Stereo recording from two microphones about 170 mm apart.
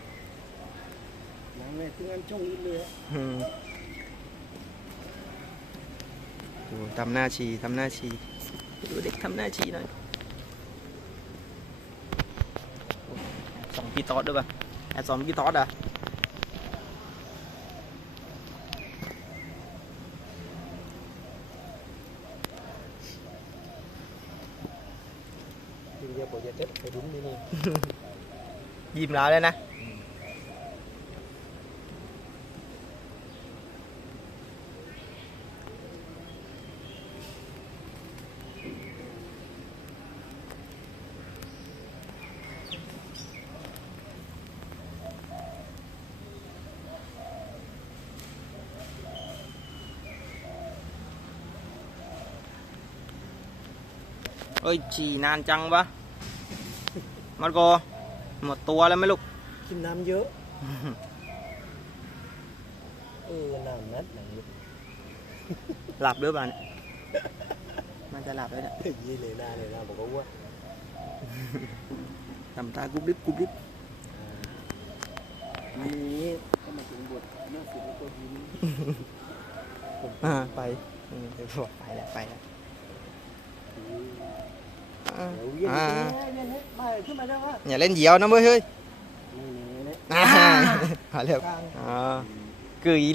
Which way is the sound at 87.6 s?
Centre (ahead or behind).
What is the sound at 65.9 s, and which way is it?
Speech, 15° right (ahead or behind).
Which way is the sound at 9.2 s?
Centre (ahead or behind).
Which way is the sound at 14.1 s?
10° left (ahead or behind).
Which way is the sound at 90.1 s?
Centre (ahead or behind).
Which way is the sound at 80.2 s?
5° left (ahead or behind).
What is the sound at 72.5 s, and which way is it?
Speech, 20° right (ahead or behind).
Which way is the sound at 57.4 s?
Centre (ahead or behind).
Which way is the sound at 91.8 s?
5° right (ahead or behind).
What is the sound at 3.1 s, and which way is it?
Speech, 15° right (ahead or behind).